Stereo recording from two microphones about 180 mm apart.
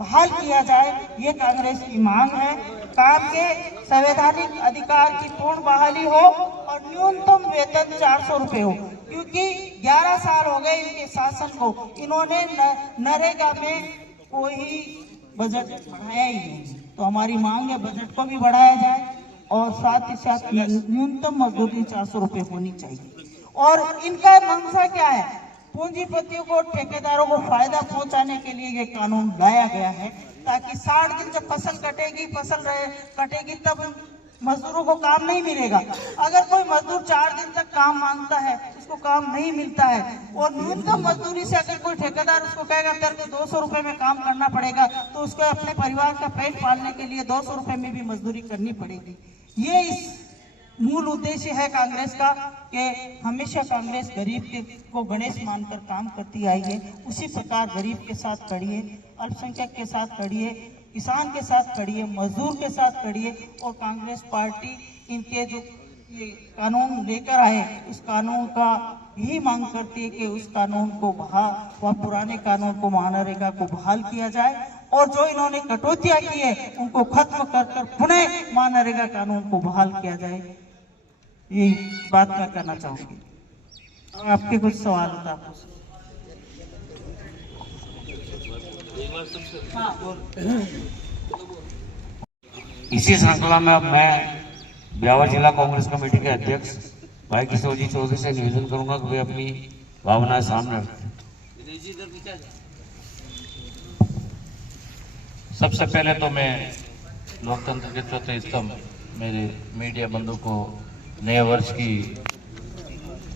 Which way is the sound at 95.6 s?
25° left (ahead or behind).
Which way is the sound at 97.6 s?
40° left (ahead or behind).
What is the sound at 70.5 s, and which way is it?
A man's voice, 30° left (ahead or behind).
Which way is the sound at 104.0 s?
30° left (ahead or behind).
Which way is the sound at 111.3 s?
40° left (ahead or behind).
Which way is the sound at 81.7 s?
25° left (ahead or behind).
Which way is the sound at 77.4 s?
40° left (ahead or behind).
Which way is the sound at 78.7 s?
65° left (ahead or behind).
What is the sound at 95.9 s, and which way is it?
A man's voice, 35° left (ahead or behind).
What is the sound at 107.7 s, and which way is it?
A man's voice, 35° left (ahead or behind).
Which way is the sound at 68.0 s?
50° left (ahead or behind).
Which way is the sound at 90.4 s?
75° left (ahead or behind).